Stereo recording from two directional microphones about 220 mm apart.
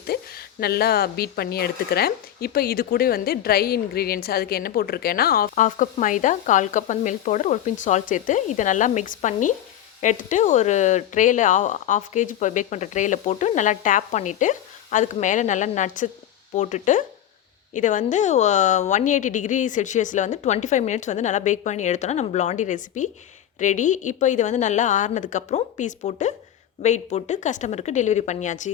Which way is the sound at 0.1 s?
45° left (ahead or behind).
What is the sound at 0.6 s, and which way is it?
A woman's voice, 45° left (ahead or behind).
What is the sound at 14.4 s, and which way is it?
A woman's voice, 35° left (ahead or behind).